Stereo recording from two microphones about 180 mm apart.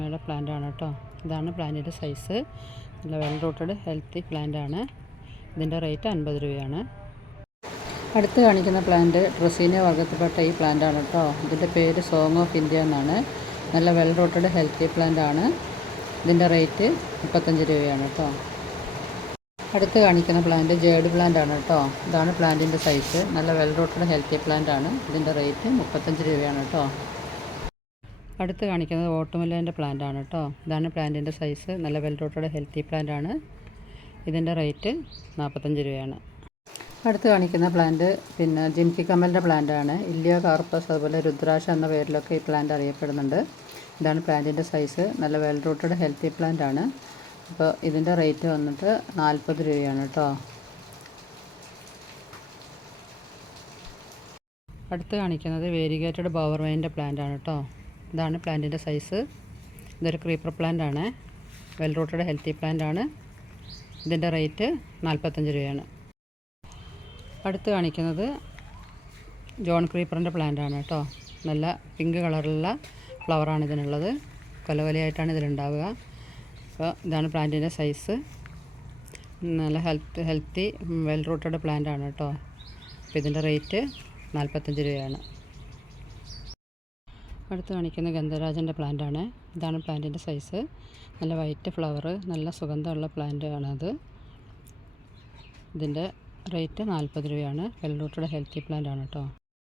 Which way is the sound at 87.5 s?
Centre (ahead or behind).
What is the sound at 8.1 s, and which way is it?
Speech, 25° left (ahead or behind).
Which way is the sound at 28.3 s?
5° left (ahead or behind).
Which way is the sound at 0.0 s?
5° left (ahead or behind).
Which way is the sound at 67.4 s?
5° left (ahead or behind).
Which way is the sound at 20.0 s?
25° left (ahead or behind).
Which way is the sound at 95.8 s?
Centre (ahead or behind).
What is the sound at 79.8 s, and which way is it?
Speech, centre (ahead or behind).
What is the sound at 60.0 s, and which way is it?
Speech, centre (ahead or behind).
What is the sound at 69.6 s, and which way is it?
Speech, centre (ahead or behind).